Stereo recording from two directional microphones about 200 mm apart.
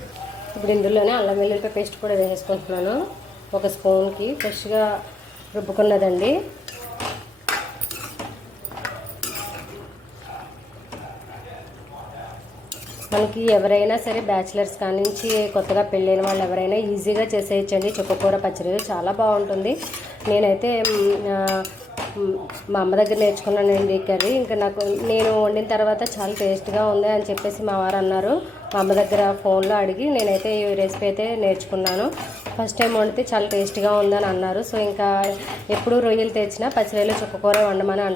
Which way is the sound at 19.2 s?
10° left (ahead or behind).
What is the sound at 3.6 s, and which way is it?
Speech, 20° left (ahead or behind).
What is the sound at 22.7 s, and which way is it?
Speech, 10° left (ahead or behind).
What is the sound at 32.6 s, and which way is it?
Speech, 10° left (ahead or behind).